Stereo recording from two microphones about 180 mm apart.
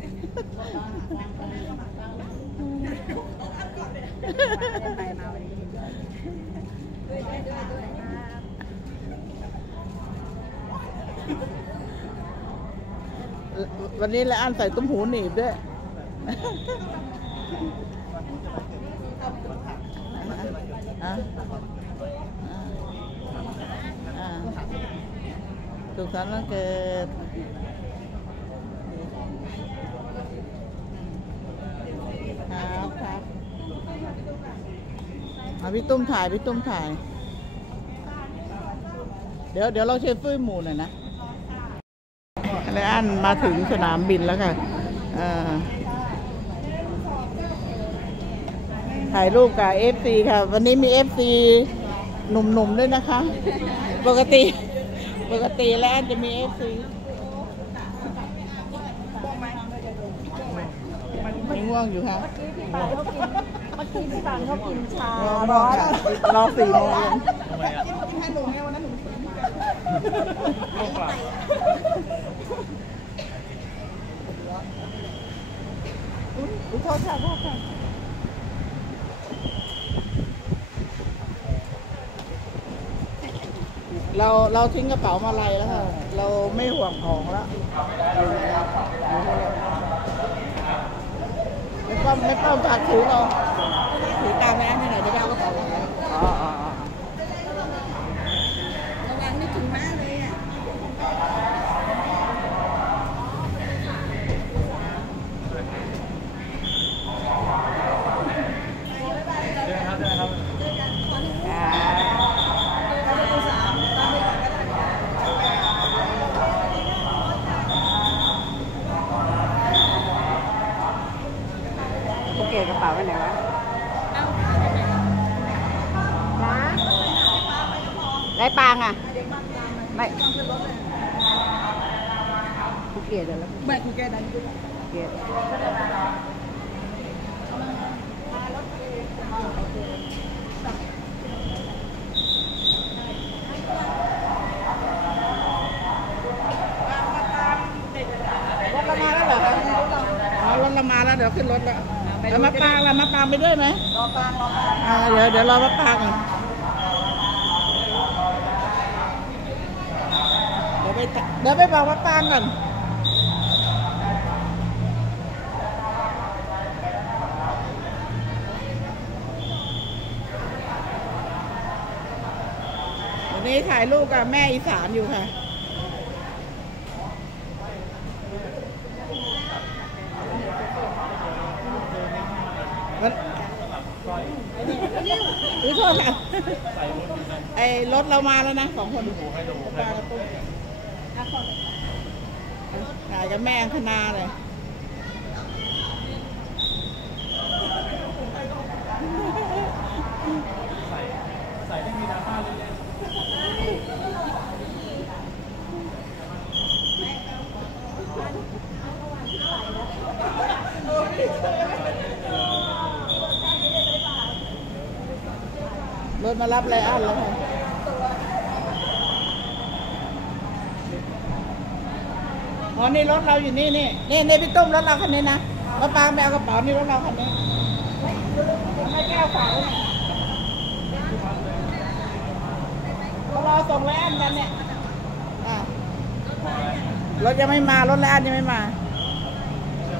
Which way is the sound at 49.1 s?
10° left (ahead or behind).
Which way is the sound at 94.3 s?
35° left (ahead or behind).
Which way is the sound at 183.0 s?
40° right (ahead or behind).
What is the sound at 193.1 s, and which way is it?
A man's voice, 40° right (ahead or behind).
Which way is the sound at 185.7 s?
30° right (ahead or behind).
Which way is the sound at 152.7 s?
50° right (ahead or behind).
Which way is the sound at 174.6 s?
45° right (ahead or behind).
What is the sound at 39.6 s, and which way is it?
A woman's voice, 25° left (ahead or behind).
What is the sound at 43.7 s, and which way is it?
Speech, 5° left (ahead or behind).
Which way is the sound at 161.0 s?
25° right (ahead or behind).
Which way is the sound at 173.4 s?
45° right (ahead or behind).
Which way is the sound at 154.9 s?
20° right (ahead or behind).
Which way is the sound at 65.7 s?
20° left (ahead or behind).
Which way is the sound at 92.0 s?
25° left (ahead or behind).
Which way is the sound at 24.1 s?
25° left (ahead or behind).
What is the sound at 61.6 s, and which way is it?
Speech, 30° left (ahead or behind).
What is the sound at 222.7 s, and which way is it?
A man's voice, 40° right (ahead or behind).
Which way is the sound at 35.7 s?
20° left (ahead or behind).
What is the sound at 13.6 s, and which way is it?
Speech, 25° left (ahead or behind).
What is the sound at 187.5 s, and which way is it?
A man's voice, 45° right (ahead or behind).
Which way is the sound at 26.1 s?
25° left (ahead or behind).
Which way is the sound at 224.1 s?
25° right (ahead or behind).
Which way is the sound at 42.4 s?
Centre (ahead or behind).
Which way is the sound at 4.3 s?
25° left (ahead or behind).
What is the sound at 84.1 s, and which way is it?
Speech, 30° left (ahead or behind).